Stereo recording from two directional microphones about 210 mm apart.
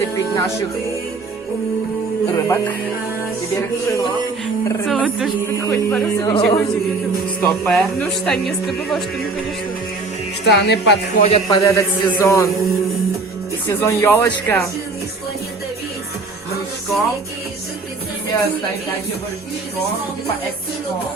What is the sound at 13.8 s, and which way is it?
Speech, 10° left (ahead or behind).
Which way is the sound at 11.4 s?
15° left (ahead or behind).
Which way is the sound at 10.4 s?
55° left (ahead or behind).